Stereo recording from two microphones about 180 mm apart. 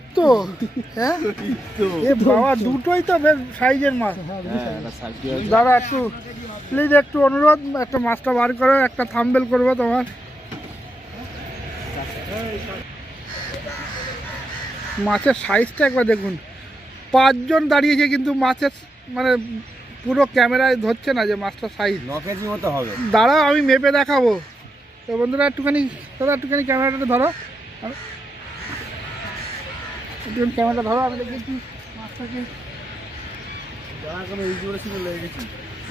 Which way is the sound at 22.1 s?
15° right (ahead or behind).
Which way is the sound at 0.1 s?
5° right (ahead or behind).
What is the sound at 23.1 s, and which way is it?
Speech, centre (ahead or behind).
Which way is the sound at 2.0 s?
10° left (ahead or behind).